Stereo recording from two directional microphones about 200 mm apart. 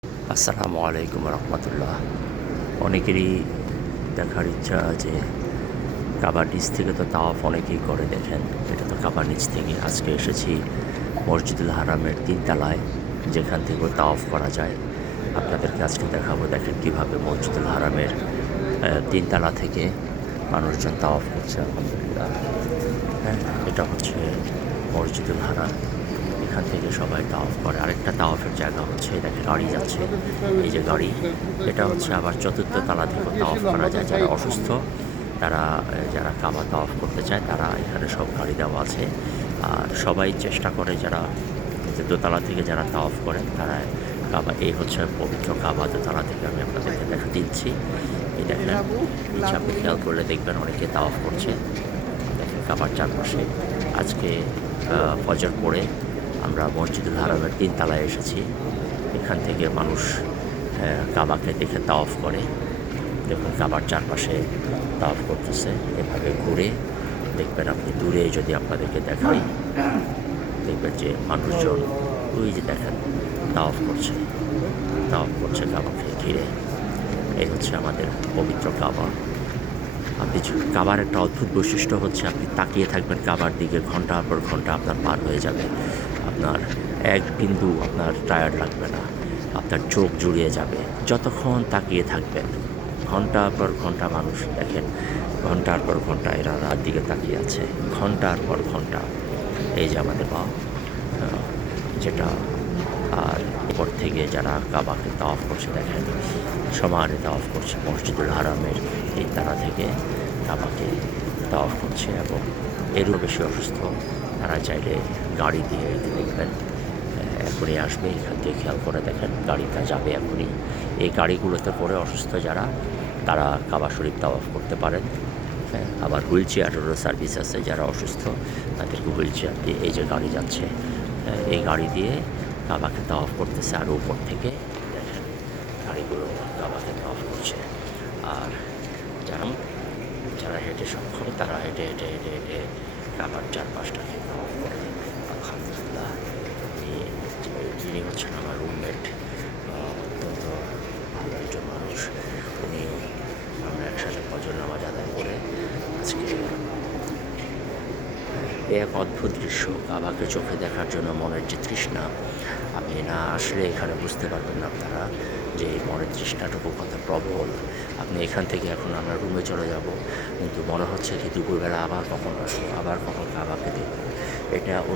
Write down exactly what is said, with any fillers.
আসসালামু আলাইকুম রহমতুল্লাহ। অনেকেরই দেখার ইচ্ছা যে কাবার নিচ থেকে তো তাওয়াফ অনেকেই করে, দেখেন এটা তো কাবার নিচ থেকে। আজকে এসেছি মসজিদুল হারামের তিনতলায়, যেখান থেকেও তাওয়াফ করা যায়। আপনাদেরকে আজকে দেখাবো, দেখেন কীভাবে মসজিদুল হারামের তিনতলা থেকে মানুষজন তাওয়াফ করছে। আলহামদুলিল্লাহ, হ্যাঁ এটা হচ্ছে মসজিদুল হারাম, এখান থেকে সবাই তাওয়াফ করে। আরেকটা তাওয়াফের জায়গা হচ্ছে, দেখেন গাড়ি যাচ্ছে, এই যে গাড়ি, এটা হচ্ছে আবার চতুর্থ তলা থেকেও তাওয়াফ করা যায়। যারা অসুস্থ, তারা যারা কাবা তাওয়াফ করতে চায়, তারা এখানে সব গাড়ি দেওয়া আছে। আর সবাই চেষ্টা করে, যারা যে দোতলা থেকে যারা তাওয়াফ করেন তারা কাবা, এই হচ্ছে পবিত্র কাবা, দোতলা থেকে আমি আপনাদেরকে দেখা দিচ্ছি। এই দেখেন, ইচ্ছা আপনি খেয়াল করলে দেখবেন অনেকে তাওয়াফ করছে। দেখেন কাবার চারপাশে। আজকে ফজর পড়ে আমরা মসজিদুল হারামের তিনতলায় এসেছি। এখান থেকে মানুষ কাবাকে দেখে তাওয়াফ করে। দেখুন কাবার চারপাশে তাওয়াফ করতেছে, এভাবে ঘুরে দেখবেন আপনি। দূরে যদি আপনাদেরকে দেখাই, দেখবেন যে মানুষজন ওই যে দেখেন তাওয়াফ করছে, তাওয়াফ করছে কাবাকে ঘিরে। এই হচ্ছে আমাদের পবিত্র কাবা। আপনি কাবার একটা অদ্ভুত বৈশিষ্ট্য হচ্ছে, আপনি তাকিয়ে থাকবেন কাবার দিকে, ঘন্টার পর ঘন্টা আপনার পার হয়ে যাবে, আপনার এক বিন্দু আপনার টায়ার্ড লাগবে না, আপনার চোখ জুড়িয়ে যাবে যতক্ষণ তাকিয়ে থাকবেন। ঘন্টার পর ঘন্টা মানুষ দেখেন, ঘন্টার পর ঘন্টা এরা রাত দিকে তাকিয়ে আছে, ঘন্টার পর ঘন্টা। এই যে আমাদের বা যেটা, আর উপর থেকে যারা কাবাকে তাওয়াফ করছে, দেখেন সমানে তাওয়াফ করছে। মসজিদুল হারামের তিনতলা থেকে কাবাকে তাওয়াফ করছে। এবং এরও বেশি অসুস্থ তারা চাইলে গাড়ি দিয়ে দেখবেন এখনই আসবে, এখান থেকে খেয়াল করে দেখেন গাড়িটা যাবে এখনই। এই গাড়িগুলোতে করে অসুস্থ যারা, তারা কাবা শরীফ তাওয়াফ করতে পারেন। হ্যাঁ, আবার হুইল চেয়ারেরও সার্ভিস আছে, যারা অসুস্থ তাদেরকে হুইল চেয়ার দিয়ে, এই যে গাড়ি যাচ্ছে, এই গাড়ি দিয়ে কাবাকে তাওয়াফ করতেছে। আর উপর থেকে দেখেন গাড়িগুলো কাবাকে তাওয়াফ করছে। আর যারা যারা হেঁটে সক্ষম, তারা হেঁটে হেঁটে হেঁটে হেঁটে কাবার চারপাশটাকে তাওয়াফ করে। আলহামদুলিল্লাহ, যিনি হচ্ছেন আমার রুমমেট, অত্যন্ত ভালো একজন মানুষ। উনি আমরা একসাথে ফজর নামাজ আদায় করে আজকে এক অদ্ভুত দৃশ্য, কাবাকে চোখে দেখার জন্য মনের যে তৃষ্ণা, আপনি না আসলে এখানে বুঝতে পারবেন না আপনারা যে এই মনের তৃষ্ণাটুকু কত প্রবল। আপনি এখান থেকে এখন আমরা রুমে চলে যাব, কিন্তু মনে হচ্ছে কি দুপুরবেলা আবার কখন আসবো, আবার কখন কাবাকে দেখবো। এটা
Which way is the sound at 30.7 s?
15° right (ahead or behind).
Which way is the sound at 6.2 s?
15° right (ahead or behind).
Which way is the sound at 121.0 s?
5° right (ahead or behind).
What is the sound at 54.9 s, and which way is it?
Speech, 20° right (ahead or behind).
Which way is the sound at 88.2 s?
10° right (ahead or behind).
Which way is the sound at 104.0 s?
5° right (ahead or behind).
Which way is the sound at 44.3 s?
10° right (ahead or behind).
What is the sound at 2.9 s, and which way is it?
Speech, 15° right (ahead or behind).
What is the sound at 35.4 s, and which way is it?
Speech, 15° right (ahead or behind).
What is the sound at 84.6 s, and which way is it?
Speech, 15° right (ahead or behind).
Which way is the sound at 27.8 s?
15° right (ahead or behind).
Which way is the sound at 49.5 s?
20° right (ahead or behind).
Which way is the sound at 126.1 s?
Centre (ahead or behind).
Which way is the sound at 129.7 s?
5° right (ahead or behind).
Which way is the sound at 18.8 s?
15° right (ahead or behind).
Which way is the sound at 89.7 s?
10° right (ahead or behind).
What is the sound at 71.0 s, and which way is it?
Speech, 10° right (ahead or behind).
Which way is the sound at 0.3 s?
15° right (ahead or behind).